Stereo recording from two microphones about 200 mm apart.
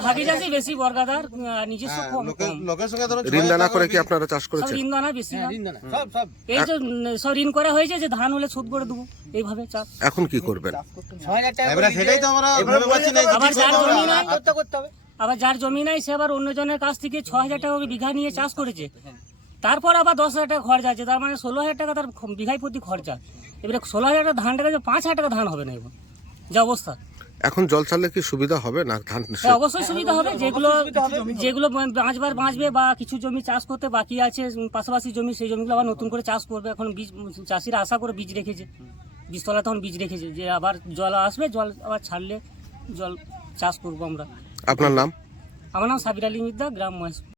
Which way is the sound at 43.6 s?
30° right (ahead or behind).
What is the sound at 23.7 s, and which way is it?
Speech, 30° right (ahead or behind).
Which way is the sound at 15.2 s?
25° right (ahead or behind).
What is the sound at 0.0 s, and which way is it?
Speech, 30° right (ahead or behind).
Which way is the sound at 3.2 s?
15° right (ahead or behind).